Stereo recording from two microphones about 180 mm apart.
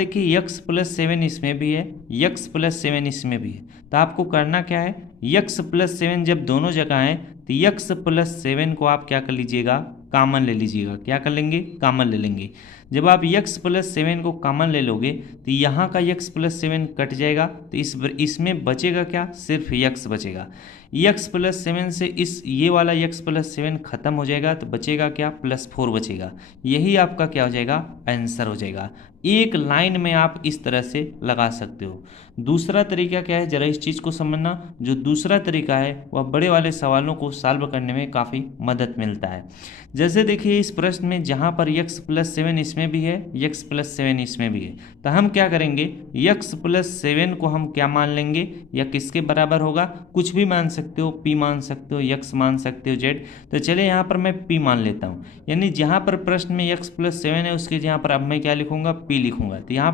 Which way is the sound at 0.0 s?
45° left (ahead or behind).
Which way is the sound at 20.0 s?
50° left (ahead or behind).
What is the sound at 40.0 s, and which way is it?
Speech, 45° left (ahead or behind).